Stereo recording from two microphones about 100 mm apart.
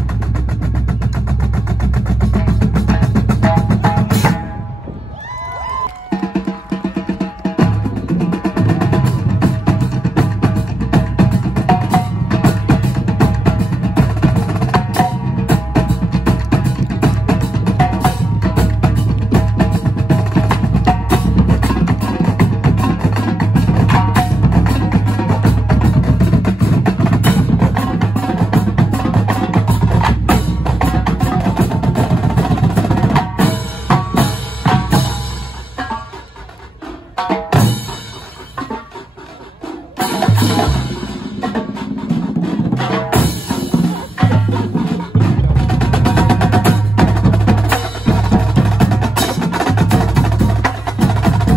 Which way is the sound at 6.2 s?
45° left (ahead or behind).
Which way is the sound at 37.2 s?
Centre (ahead or behind).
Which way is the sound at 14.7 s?
5° right (ahead or behind).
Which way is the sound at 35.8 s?
5° left (ahead or behind).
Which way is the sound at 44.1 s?
5° left (ahead or behind).